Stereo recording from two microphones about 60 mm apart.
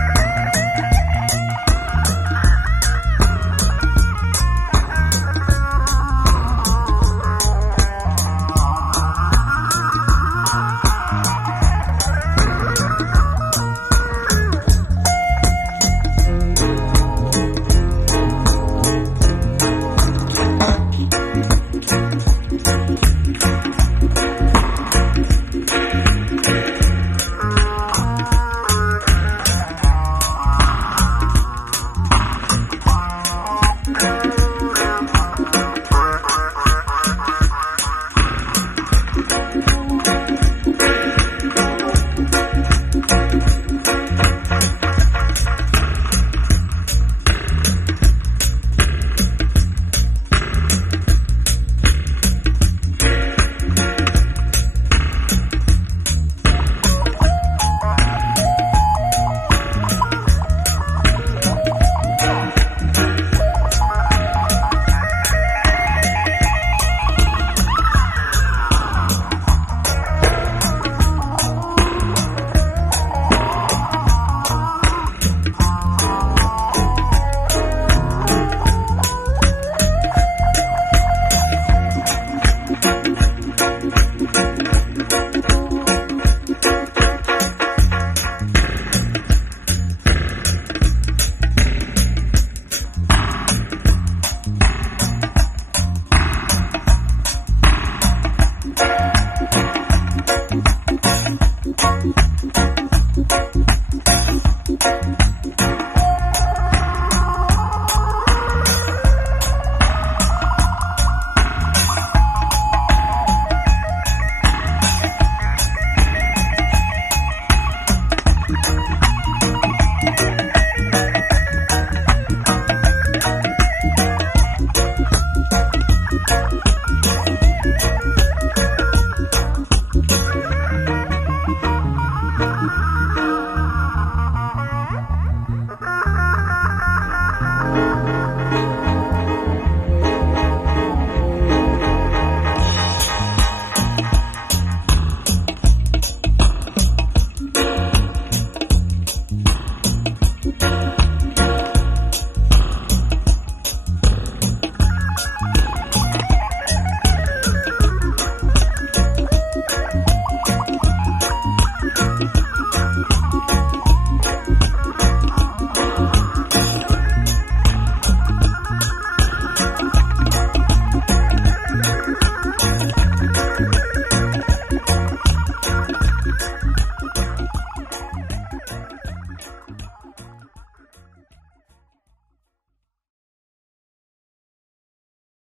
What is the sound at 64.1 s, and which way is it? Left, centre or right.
Music, left.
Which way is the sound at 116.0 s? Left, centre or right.
Left.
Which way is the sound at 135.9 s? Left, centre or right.
Left.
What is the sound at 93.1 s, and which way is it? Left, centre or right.
Music, left.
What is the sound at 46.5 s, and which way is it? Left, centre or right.
Music, left.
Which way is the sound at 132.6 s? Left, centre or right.
Left.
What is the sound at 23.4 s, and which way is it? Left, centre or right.
Music, left.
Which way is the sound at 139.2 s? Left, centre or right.
Left.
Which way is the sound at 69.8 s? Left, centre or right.
Left.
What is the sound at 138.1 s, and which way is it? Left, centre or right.
Music, left.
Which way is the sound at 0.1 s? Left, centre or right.
Left.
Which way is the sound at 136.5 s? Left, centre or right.
Centre.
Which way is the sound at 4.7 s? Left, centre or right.
Left.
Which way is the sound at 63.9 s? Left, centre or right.
Left.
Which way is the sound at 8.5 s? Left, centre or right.
Left.